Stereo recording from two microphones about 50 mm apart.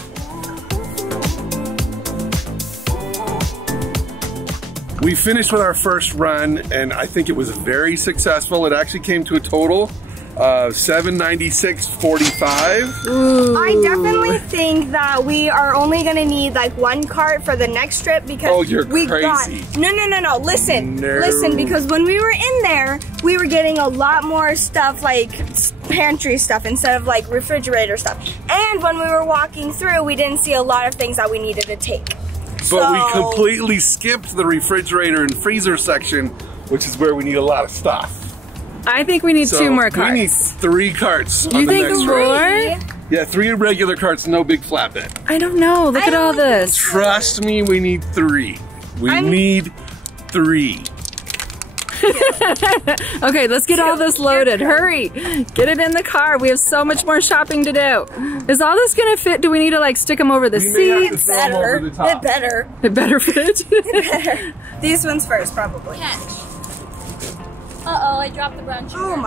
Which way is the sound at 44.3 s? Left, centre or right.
Right.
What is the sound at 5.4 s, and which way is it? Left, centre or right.
Speech, right.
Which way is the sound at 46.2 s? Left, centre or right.
Left.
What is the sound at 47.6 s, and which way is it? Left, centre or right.
Speech, left.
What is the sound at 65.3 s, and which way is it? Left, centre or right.
Speech, right.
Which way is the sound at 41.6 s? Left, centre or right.
Left.